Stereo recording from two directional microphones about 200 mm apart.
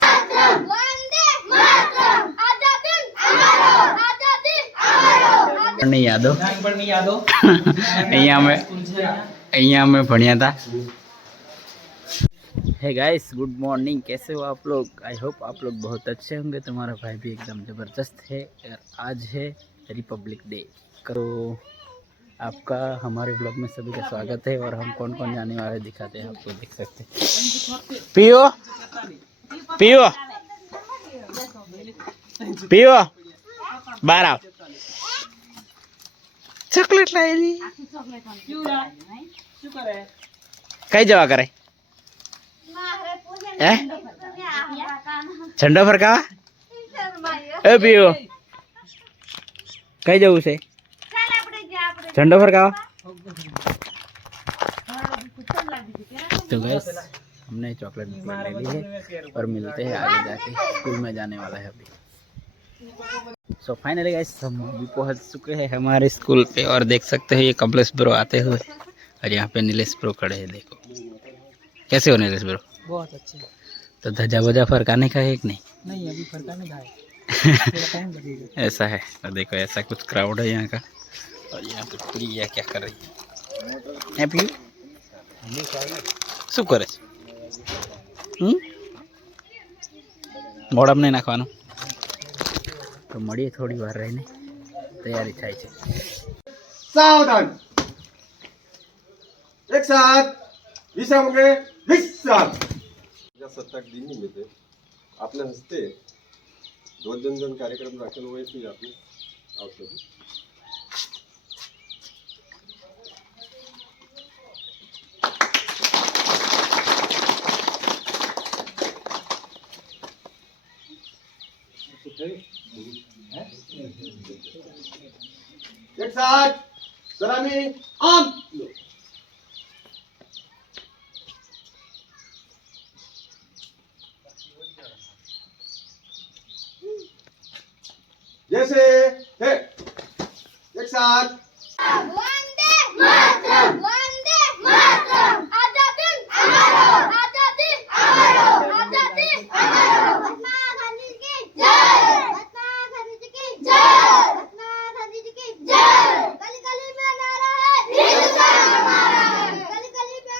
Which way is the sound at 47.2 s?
5° right (ahead or behind).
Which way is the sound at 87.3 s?
30° right (ahead or behind).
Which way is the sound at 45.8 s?
10° right (ahead or behind).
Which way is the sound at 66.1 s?
10° right (ahead or behind).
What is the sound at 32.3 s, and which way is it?
Speech, 10° right (ahead or behind).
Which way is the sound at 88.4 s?
Centre (ahead or behind).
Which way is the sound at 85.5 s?
30° right (ahead or behind).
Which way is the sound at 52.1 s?
10° right (ahead or behind).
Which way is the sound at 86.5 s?
Centre (ahead or behind).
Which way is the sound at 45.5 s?
10° right (ahead or behind).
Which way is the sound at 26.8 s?
5° right (ahead or behind).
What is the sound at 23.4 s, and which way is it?
Speech, 5° right (ahead or behind).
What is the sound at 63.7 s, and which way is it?
Speech, 10° right (ahead or behind).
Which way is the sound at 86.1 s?
25° right (ahead or behind).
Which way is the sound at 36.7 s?
5° right (ahead or behind).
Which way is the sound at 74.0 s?
10° right (ahead or behind).